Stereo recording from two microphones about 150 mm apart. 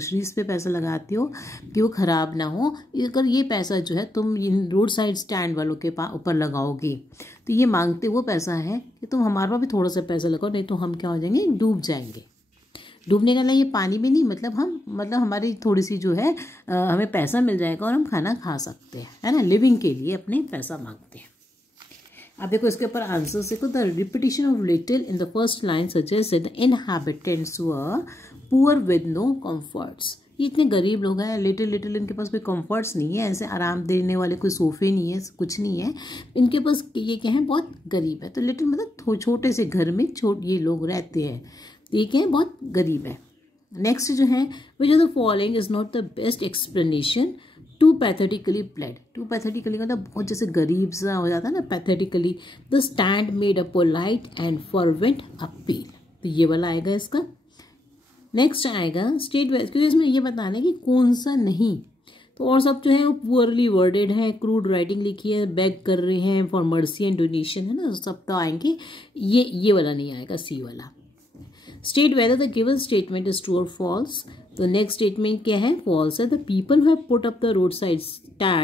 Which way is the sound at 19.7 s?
20° left (ahead or behind).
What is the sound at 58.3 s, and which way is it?
A woman's voice, 35° left (ahead or behind).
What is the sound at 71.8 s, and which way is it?
Speech, 35° left (ahead or behind).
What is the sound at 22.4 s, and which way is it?
Speech, 15° left (ahead or behind).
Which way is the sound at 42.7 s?
20° left (ahead or behind).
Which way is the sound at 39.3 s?
20° left (ahead or behind).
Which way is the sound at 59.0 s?
35° left (ahead or behind).